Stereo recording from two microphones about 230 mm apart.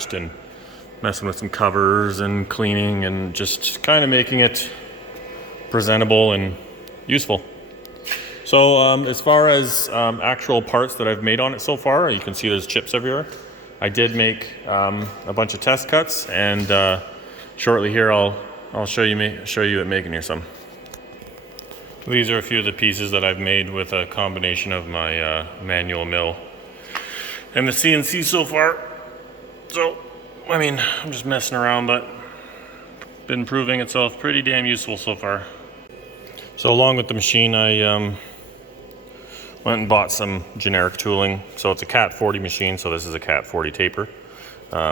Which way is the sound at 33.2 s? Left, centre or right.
Centre.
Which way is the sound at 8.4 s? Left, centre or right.
Left.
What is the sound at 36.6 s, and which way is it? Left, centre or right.
Speech, centre.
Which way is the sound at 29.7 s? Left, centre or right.
Centre.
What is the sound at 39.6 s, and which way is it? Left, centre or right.
Speech, centre.